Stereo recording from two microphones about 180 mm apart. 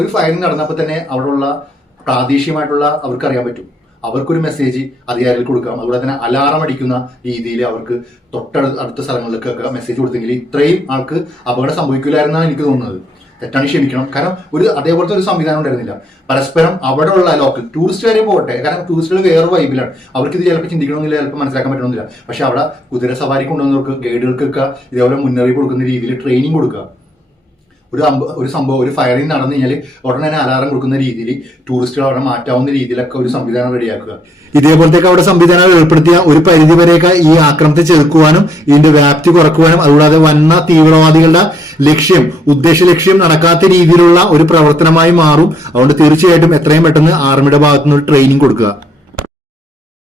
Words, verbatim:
ഒരു ഫയറിംഗ് നടന്നപ്പോൾ തന്നെ അവിടെയുള്ള പ്രാദേശികമായിട്ടുള്ള അവർക്ക് അറിയാൻ പറ്റും. അവർക്കൊരു മെസ്സേജ് അധികാരികൾ കൊടുക്കാം. അതുപോലെ തന്നെ അലാറം അടിക്കുന്ന രീതിയിൽ അവർക്ക് തൊട്ടടുത്ത അടുത്ത സ്ഥലങ്ങളിലേക്കൊക്കെ മെസ്സേജ് കൊടുത്തെങ്കിൽ ഇത്രയും ആൾക്ക് അപകടം സംഭവിക്കില്ലായിരുന്നാണ് എനിക്ക് തോന്നുന്നത്. തെറ്റാണ്, ക്ഷമിക്കണം. കാരണം ഒരു അതേപോലത്തെ ഒരു സംവിധാനം ഉണ്ടായിരുന്നില്ല. പരസ്പരം അവിടെ ഉള്ള ലോക്കൽ ടൂറിസ്റ്റുകാരെയും പോകട്ടെ, കാരണം ടൂറിസ്റ്റുകൾ വേറെ വൈബിലാണ്. അവർക്ക് ഇത് ചിലപ്പോൾ ചിന്തിക്കണമെന്നില്ല, ചിലപ്പോൾ മനസ്സിലാക്കാൻ പറ്റണമെന്നില്ല. പക്ഷെ അവിടെ കുതിര സവാരി കൊണ്ടുവന്നവർക്ക് ഗൈഡുകൾക്കൊക്കെ ഇതേപോലെ മുന്നറിയിപ്പ് കൊടുക്കുന്ന രീതിയിൽ ട്രെയിനിങ് കൊടുക്കുക. ഒരു ഒരു സംഭവം ഒരു ഫയറിംഗ് നടന്നു കഴിഞ്ഞാൽ ഉടനെ തന്നെ അലാറം കൊടുക്കുന്ന രീതിയിൽ ടൂറിസ്റ്റുകൾ അവിടെ മാറ്റാവുന്ന രീതിയിലൊക്കെ ഒരു സംവിധാനം റെഡിയാക്കുക. ഇതേപോലത്തേക്ക് അവിടെ സംവിധാനങ്ങൾ ഏർപ്പെടുത്തിയ ഒരു പരിധി വരെയൊക്കെ ഈ ആക്രമണത്തെ ചെറുക്കുവാനും ഇതിന്റെ വ്യാപ്തി കുറക്കുവാനും, അതുകൂടാതെ വന്ന തീവ്രവാദികളുടെ ലക്ഷ്യം ഉദ്ദേശ ലക്ഷ്യം നടക്കാത്ത രീതിയിലുള്ള ഒരു പ്രവർത്തനമായി മാറും. അതുകൊണ്ട് തീർച്ചയായിട്ടും എത്രയും പെട്ടെന്ന് ആർമിയുടെ ഭാഗത്തുനിന്ന് ഒരു ട്രെയിനിങ് കൊടുക്കുക.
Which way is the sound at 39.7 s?
15° right (ahead or behind).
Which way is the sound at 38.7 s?
20° right (ahead or behind).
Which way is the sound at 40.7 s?
20° right (ahead or behind).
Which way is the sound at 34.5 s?
15° right (ahead or behind).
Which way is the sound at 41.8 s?
15° right (ahead or behind).